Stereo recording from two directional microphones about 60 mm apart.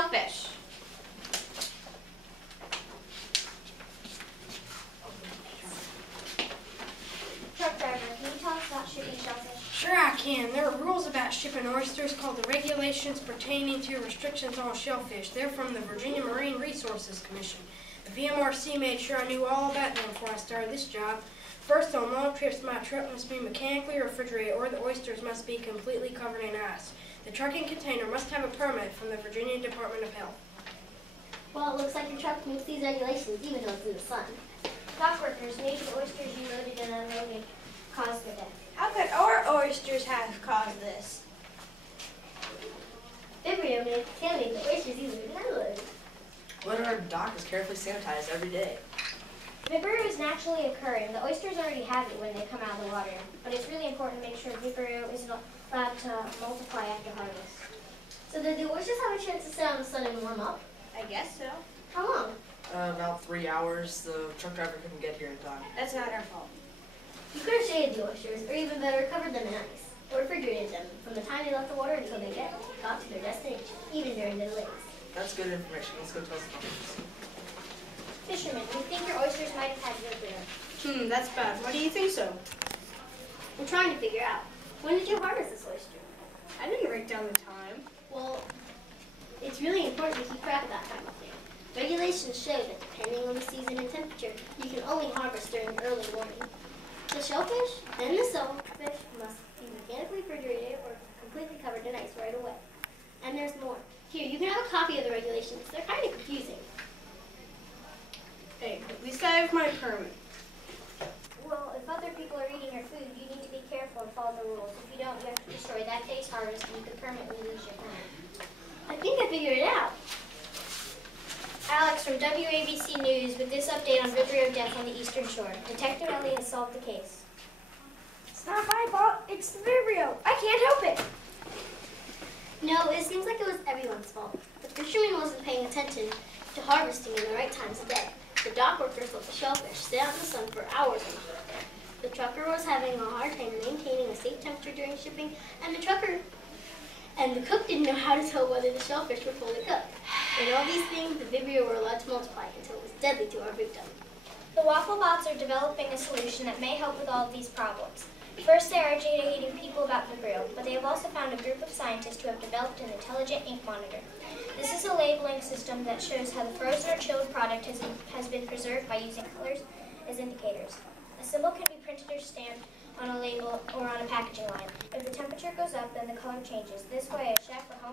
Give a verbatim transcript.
Fish. Truck driver, can you tell us about shipping shellfish? Sure I can. There are rules about shipping oysters called the Regulations Pertaining to Restrictions on Shellfish. They're from the Virginia Marine Resources Commission. The V M R C made sure I knew all about them before I started this job. First, on long trips, my truck must be mechanically refrigerated or the oysters must be completely covered in ice. The trucking container must have a permit from the Virginia Department of Health. Well, it looks like your truck meets these regulations even though it's in the sun. Dock workers, maybe the oysters you loaded and unloaded caused the death. How could our oysters have caused this? Vibrio may contaminate the oysters easily than unloaded. What our dock is carefully sanitized every day. Vibrio is naturally occurring. The oysters already have it when they come out of the water, but it's really important to make sure Vibrio isn't allowed to multiply after harvest. So did the oysters have a chance to sit out in the sun and warm up? I guess so. How long? Uh, about three hours. The truck driver couldn't get here in time. That's not our fault. You could have shaded the oysters, or even better, covered them in ice, or refrigerated them from the time they left the water until they get got to their destination, even during the delays. That's good information. Let's go tell some others. Fisherman, we think your oysters might have had Vibrio. Hmm, that's bad. Why do you think so? I'm trying to figure out. When did you harvest this oyster? I didn't write down the time. Well, it's really important to keep track of that time of day. Regulations show that depending on the season and temperature, you can only harvest during early morning. The shellfish and the silverfish must be mechanically refrigerated or completely covered in ice right away. And there's more. Here, you can have a copy of the regulations. They're kind of confusing. Hey, at least I have my permit. Well, if other people are eating your food, you need to be careful and follow the rules. If you don't, you have to destroy that day's harvest and you could permanently lose your permit. I think I figured it out. Alex from W A B C News with this update on Vibrio death on the Eastern Shore. Detective Ellie has solved the case. It's not my fault, it's the Vibrio. I can't help it. No, it seems like it was everyone's fault. The fisherman wasn't paying attention to harvesting in the right times of day. The dock workers let the shellfish sit out in the sun for hours on the there. The trucker was having a hard time maintaining a safe temperature during shipping, and the trucker and the cook didn't know how to tell whether the shellfish were fully cooked. In all these things, the Vibrio were allowed to multiply until it was deadly to our victim. The Waffle Bots are developing a solution that may help with all of these problems. First, they are educating people about Vibrio, but they have also found a group of scientists who have developed an intelligent ink monitor. This is a labeling system that shows how the frozen or chilled product has, has been preserved by using colors as indicators. A symbol can be printed or stamped on a label or on a packaging line. If the temperature goes up, then the color changes. This way, a chef or home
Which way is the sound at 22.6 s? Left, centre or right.
Centre.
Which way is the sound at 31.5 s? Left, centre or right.
Centre.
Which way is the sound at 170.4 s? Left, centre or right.
Centre.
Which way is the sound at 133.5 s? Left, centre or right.
Centre.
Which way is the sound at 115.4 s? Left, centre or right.
Right.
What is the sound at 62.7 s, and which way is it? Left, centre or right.
Speech, centre.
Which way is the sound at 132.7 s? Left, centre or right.
Centre.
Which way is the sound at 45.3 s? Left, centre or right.
Centre.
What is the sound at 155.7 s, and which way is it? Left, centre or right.
A woman's voice, centre.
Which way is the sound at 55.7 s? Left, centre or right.
Centre.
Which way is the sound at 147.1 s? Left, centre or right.
Centre.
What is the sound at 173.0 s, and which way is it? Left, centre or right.
A woman's voice, centre.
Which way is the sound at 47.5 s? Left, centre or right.
Centre.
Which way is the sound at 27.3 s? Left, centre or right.
Centre.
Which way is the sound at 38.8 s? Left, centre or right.
Centre.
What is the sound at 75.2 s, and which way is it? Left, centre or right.
A woman's voice, centre.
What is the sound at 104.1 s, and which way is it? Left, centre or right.
A woman's voice, centre.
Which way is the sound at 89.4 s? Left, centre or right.
Centre.